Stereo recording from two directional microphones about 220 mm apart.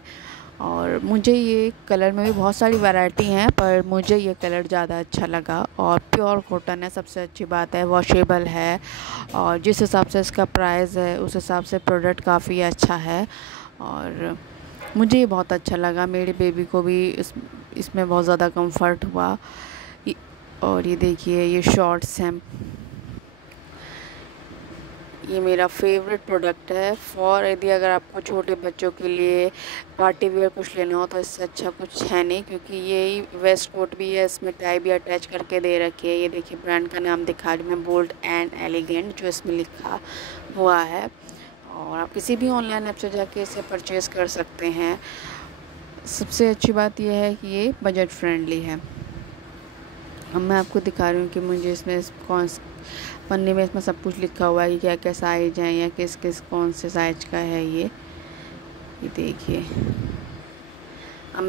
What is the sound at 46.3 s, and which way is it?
Speech, 45° right (ahead or behind).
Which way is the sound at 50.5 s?
45° right (ahead or behind).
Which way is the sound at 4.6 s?
45° right (ahead or behind).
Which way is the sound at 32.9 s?
45° right (ahead or behind).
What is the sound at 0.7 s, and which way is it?
Speech, 45° right (ahead or behind).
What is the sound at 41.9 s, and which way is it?
Speech, 45° right (ahead or behind).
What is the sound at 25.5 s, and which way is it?
A woman's voice, 45° right (ahead or behind).